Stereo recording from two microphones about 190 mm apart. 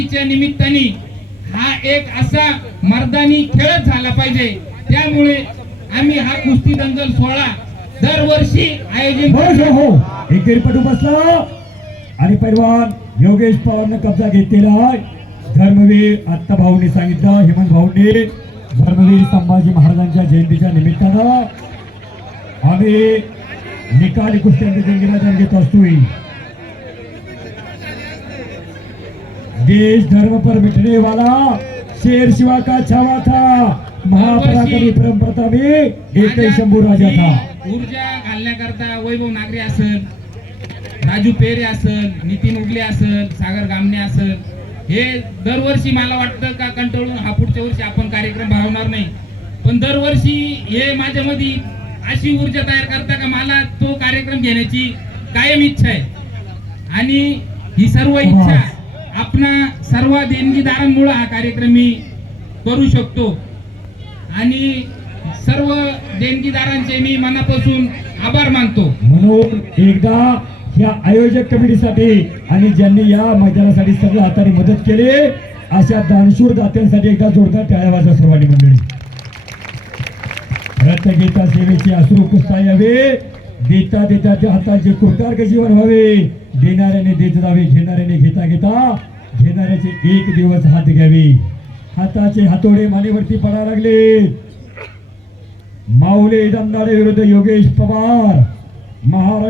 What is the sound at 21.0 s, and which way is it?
A man's voice, 55° left (ahead or behind).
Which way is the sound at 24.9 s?
55° left (ahead or behind).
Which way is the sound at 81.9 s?
70° left (ahead or behind).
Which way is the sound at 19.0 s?
20° left (ahead or behind).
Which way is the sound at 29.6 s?
65° left (ahead or behind).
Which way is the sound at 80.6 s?
60° left (ahead or behind).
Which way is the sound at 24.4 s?
45° left (ahead or behind).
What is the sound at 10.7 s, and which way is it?
A man's voice, 40° left (ahead or behind).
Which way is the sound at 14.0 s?
65° left (ahead or behind).